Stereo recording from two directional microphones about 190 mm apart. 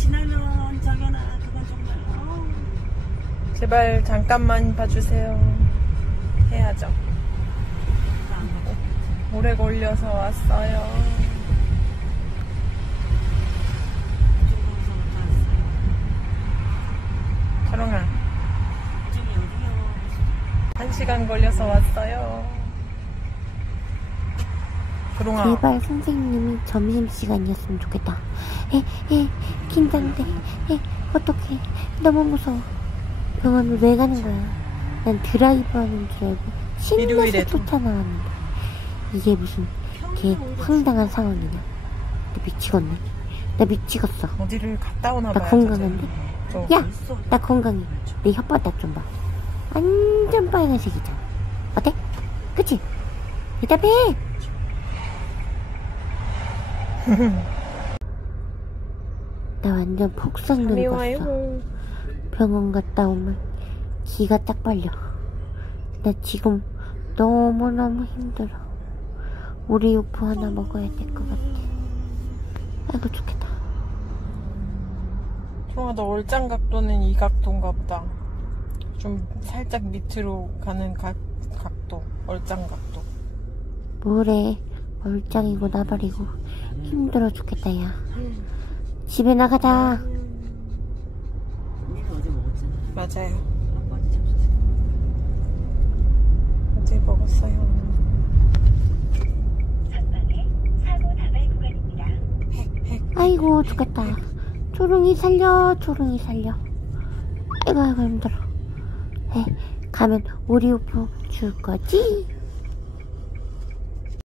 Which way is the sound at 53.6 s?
20° left (ahead or behind).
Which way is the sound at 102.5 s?
30° right (ahead or behind).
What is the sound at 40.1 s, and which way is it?
A woman's voice, 20° left (ahead or behind).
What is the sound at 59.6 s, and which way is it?
A woman's voice, 20° left (ahead or behind).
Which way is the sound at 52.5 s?
20° left (ahead or behind).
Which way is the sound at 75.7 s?
30° right (ahead or behind).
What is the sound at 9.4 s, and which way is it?
Speech, 15° right (ahead or behind).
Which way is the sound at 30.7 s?
15° left (ahead or behind).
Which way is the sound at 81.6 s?
30° right (ahead or behind).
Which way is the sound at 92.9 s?
35° right (ahead or behind).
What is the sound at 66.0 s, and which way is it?
A woman's voice, 20° left (ahead or behind).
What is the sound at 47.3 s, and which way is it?
A woman's voice, 20° left (ahead or behind).